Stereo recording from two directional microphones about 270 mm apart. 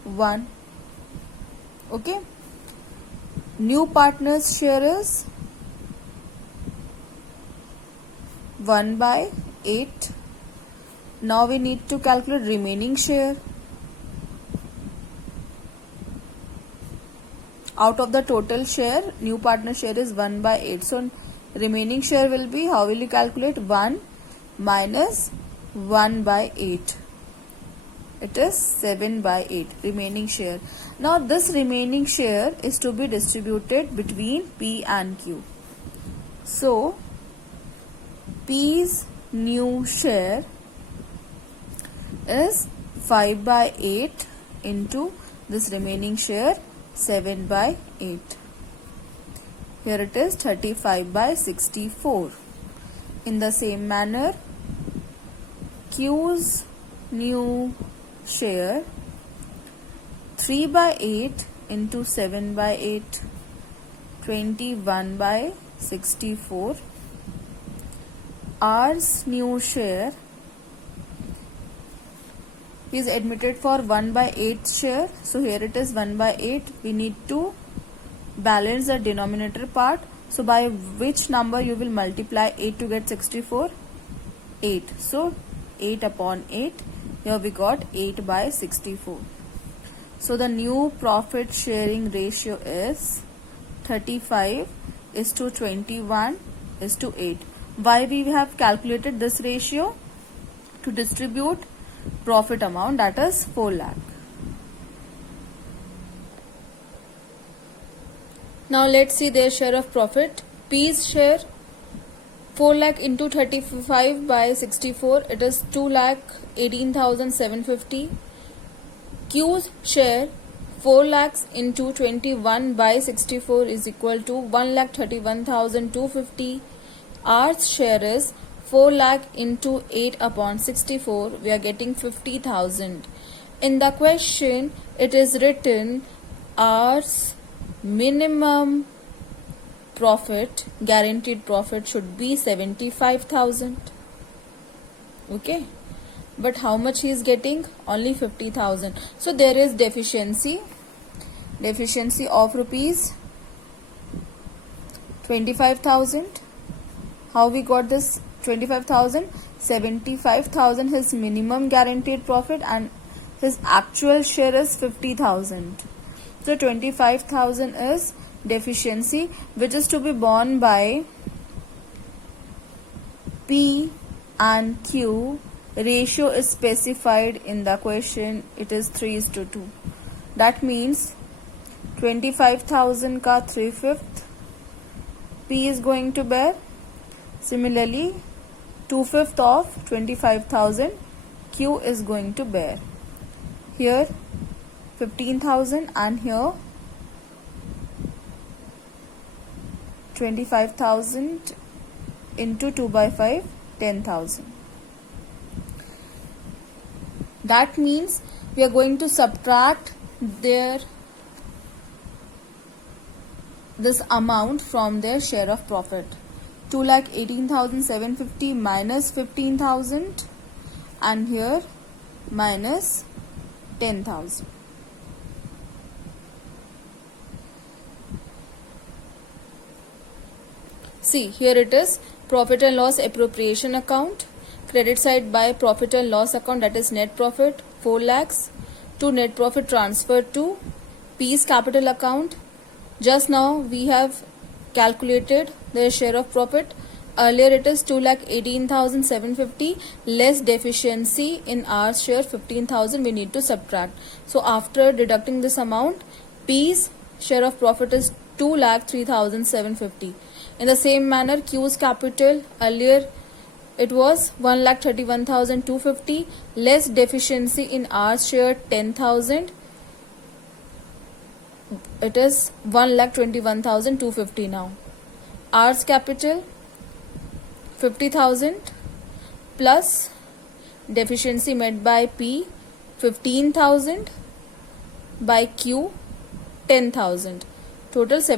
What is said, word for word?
one. Okay. New partner's share is one by eight. Now we need to calculate remaining share. Out of the total share, new partner share is one by eight. So remaining share will be, how will you calculate? one minus one by eight. It is seven by eight, remaining share. Now this remaining share is to be distributed between P and Q. So P's new share is five by eight into this remaining share seven by eight. Here it is thirty-five by sixty-four. In the same manner, Q's new share three by eight into seven by eight, twenty-one by sixty-four. R's new share, he is admitted for one by eight share. So here it is one by eight. We need to balance the denominator part. So by which number you will multiply eight to get sixty-four? eight. So eight upon eight. Here we got eight by sixty-four. So the new profit sharing ratio is thirty-five is to twenty-one is to eight. Why we have calculated this ratio? To distribute profit amount, that is four lakh. Now let's see their share of profit. P's share four lakh into thirty-five by sixty-four, it is two lakh eighteen thousand seven hundred fifty. Q's share four lakhs into twenty-one by sixty-four is equal to one lakh thirty-one thousand two hundred fifty. R's share is four lakh into eight upon sixty-four, we are getting fifty thousand. In the question, it is written R's minimum profit, guaranteed profit should be seventy-five thousand. Okay. But how much he is getting? Only fifty thousand. So there is deficiency. Deficiency of rupees twenty-five thousand. How we got this twenty-five thousand? seventy-five thousand his minimum guaranteed profit and his actual share is fifty thousand. So twenty-five thousand is deficiency, which is to be borne by P and Q. Ratio is specified in the question. It is three is to two. That means twenty-five thousand ka three fifth P is going to bear. Similarly, two fifth of twenty-five thousand Q is going to bear. Here fifteen thousand and here twenty-five thousand into two by five, ten thousand. That means we are going to subtract their this amount from their share of profit. two lakh eighteen thousand seven hundred fifty minus fifteen thousand and here minus ten thousand. See, here it is profit and loss appropriation account. Credit side by profit and loss account, that is net profit four lakhs to net profit transferred to P's capital account. Just now we have calculated their share of profit. Earlier it is two lakh eighteen thousand seven hundred fifty less deficiency in our share fifteen thousand, we need to subtract. So after deducting this amount, P's share of profit is two lakh three thousand seven hundred fifty. In the same manner, Q's capital, earlier it was one lakh thirty-one thousand two hundred fifty less deficiency in our share ten thousand. It is one lakh twenty-one thousand two hundred fifty now. R's capital fifty thousand plus deficiency met by P fifteen thousand by Q ten thousand. Total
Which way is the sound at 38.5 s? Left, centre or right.
Centre.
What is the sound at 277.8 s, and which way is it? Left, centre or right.
A woman's voice, centre.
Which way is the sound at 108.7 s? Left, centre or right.
Centre.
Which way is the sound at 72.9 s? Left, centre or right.
Centre.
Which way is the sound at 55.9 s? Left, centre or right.
Centre.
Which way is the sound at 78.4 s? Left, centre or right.
Centre.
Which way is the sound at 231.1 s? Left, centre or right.
Centre.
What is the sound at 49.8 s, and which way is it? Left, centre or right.
A woman's voice, centre.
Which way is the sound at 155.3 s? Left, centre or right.
Centre.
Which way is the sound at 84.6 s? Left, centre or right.
Centre.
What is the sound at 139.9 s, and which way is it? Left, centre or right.
A woman's voice, centre.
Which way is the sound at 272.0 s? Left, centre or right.
Centre.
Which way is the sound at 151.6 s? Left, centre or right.
Centre.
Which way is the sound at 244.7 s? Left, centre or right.
Centre.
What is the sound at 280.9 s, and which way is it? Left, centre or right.
A woman's voice, centre.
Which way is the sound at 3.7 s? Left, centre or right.
Centre.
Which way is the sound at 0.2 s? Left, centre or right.
Centre.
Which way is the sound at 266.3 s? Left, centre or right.
Centre.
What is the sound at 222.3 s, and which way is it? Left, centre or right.
A woman's voice, centre.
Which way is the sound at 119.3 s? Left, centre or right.
Centre.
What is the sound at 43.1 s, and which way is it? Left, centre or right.
A woman's voice, centre.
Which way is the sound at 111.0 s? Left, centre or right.
Centre.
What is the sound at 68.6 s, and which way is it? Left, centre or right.
A woman's voice, centre.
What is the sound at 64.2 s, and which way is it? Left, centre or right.
A woman's voice, centre.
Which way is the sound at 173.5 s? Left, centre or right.
Centre.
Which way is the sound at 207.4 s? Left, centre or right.
Centre.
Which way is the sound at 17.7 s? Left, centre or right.
Centre.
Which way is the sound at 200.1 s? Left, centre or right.
Centre.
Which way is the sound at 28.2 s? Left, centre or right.
Centre.